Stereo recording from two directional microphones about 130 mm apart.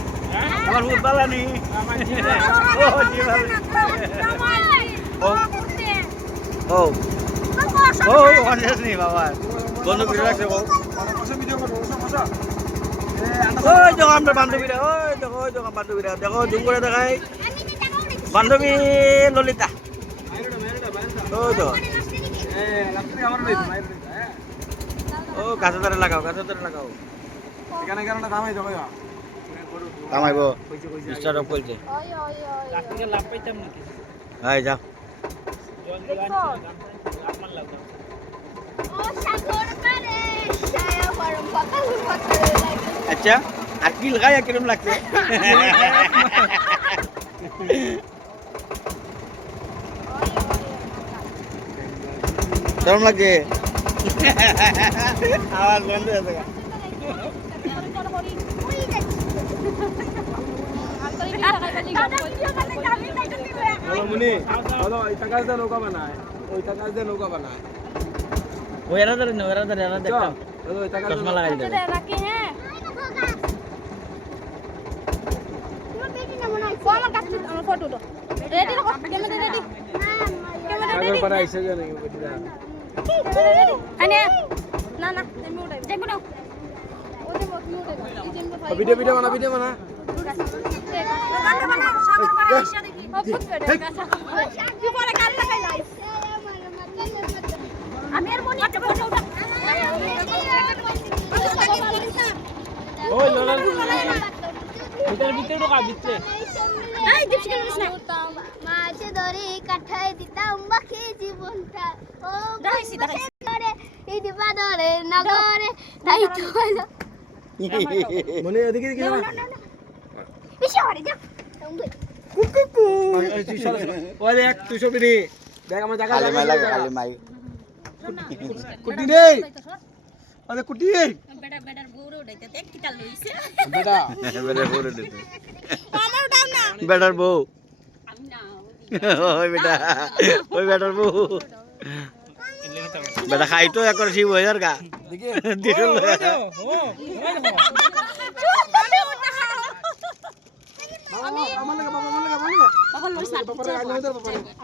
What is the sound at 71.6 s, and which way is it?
Speech, 10° right (ahead or behind).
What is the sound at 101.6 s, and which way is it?
Chatter, 70° left (ahead or behind).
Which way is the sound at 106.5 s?
60° left (ahead or behind).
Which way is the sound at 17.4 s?
65° left (ahead or behind).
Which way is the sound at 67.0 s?
45° right (ahead or behind).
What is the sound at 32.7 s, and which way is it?
Speech, 90° right.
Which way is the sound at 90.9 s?
15° right (ahead or behind).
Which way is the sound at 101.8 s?
50° left (ahead or behind).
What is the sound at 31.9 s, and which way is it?
Speech, 25° right (ahead or behind).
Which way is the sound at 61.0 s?
5° left (ahead or behind).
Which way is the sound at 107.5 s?
55° left (ahead or behind).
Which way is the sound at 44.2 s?
5° right (ahead or behind).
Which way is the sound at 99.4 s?
35° left (ahead or behind).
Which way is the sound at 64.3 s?
85° right.